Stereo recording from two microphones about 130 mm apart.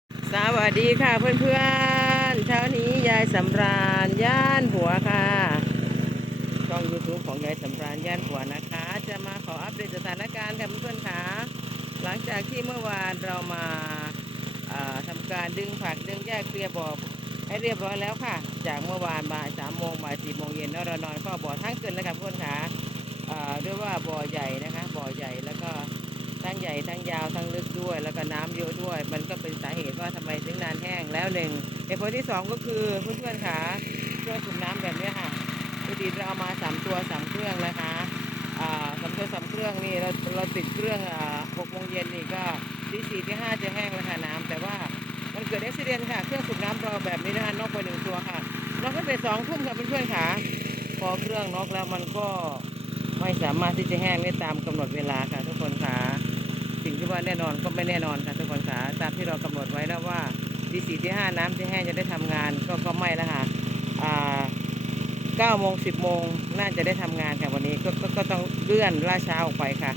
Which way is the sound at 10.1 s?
5° right (ahead or behind).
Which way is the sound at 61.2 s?
15° right (ahead or behind).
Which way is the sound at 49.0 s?
10° right (ahead or behind).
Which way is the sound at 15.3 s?
Centre (ahead or behind).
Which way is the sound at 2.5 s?
10° right (ahead or behind).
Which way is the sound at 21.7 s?
5° right (ahead or behind).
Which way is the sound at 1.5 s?
5° right (ahead or behind).